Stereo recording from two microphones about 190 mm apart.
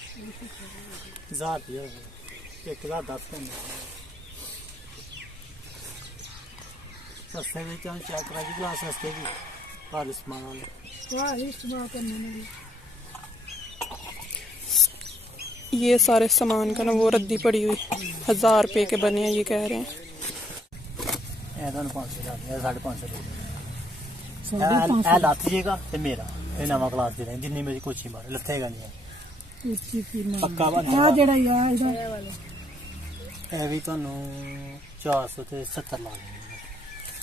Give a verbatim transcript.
हजार रुपया एक हजार दस सस्ते में चेक करा जी ग्लास सस्ते भी घर इस्तेमाल वाले इस्तेमाल करने में। ये सारे सामान का ना वो रद्दी पड़ी हुई हजार रुपए के बने हैं ये कह रहे हैं। पाँच सौ साढ़े पाँच सौ लथ जेगा तो मेरा नवा क्लास दे जिन्नी मेरी कोची मारे लथेगा नहीं पक्का भी चार सौ सत्तर ला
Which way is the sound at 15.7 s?
Centre (ahead or behind).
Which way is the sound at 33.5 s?
20° right (ahead or behind).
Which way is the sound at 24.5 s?
15° right (ahead or behind).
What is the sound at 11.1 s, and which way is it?
Speech, 70° left (ahead or behind).